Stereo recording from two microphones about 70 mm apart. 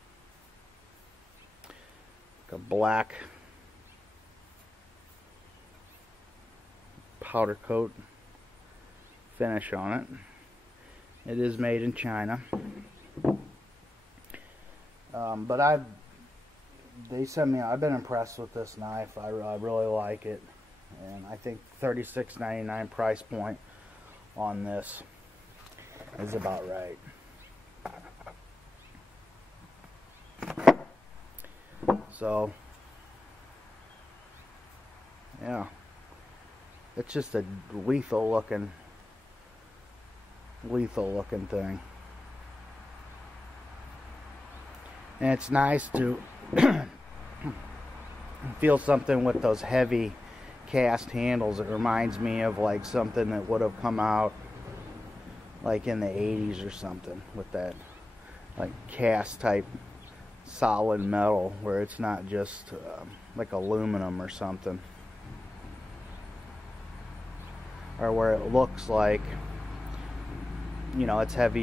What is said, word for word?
like a black powder coat finish on it. It is made in China, um, but I've they sent me. I've been impressed with this knife. I, I really like it, and I think thirty-six ninety-nine price point on this is about right. So yeah, it's just a lethal looking lethal looking thing, and it's nice to feel something with those heavy cast handles. It reminds me of like something that would have come out like in the eighties or something, with that like cast type solid metal, where it's not just uh, like aluminum or something, or where it looks like, you know, it's heavy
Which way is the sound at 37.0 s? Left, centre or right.
Centre.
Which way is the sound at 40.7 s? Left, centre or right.
Centre.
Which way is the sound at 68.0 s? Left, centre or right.
Centre.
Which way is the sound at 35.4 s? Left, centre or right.
Centre.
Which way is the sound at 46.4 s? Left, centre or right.
Centre.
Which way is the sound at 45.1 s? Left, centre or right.
Centre.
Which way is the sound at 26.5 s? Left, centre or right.
Right.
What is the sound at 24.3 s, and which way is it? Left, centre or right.
Speech, centre.